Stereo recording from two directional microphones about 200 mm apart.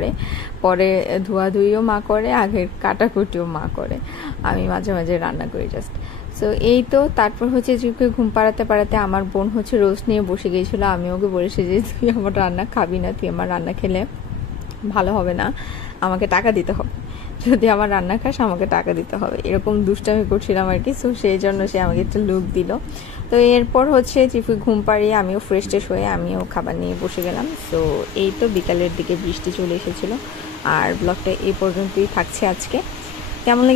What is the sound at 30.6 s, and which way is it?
A woman's voice, 20° left (ahead or behind).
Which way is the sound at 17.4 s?
25° left (ahead or behind).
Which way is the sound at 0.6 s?
25° left (ahead or behind).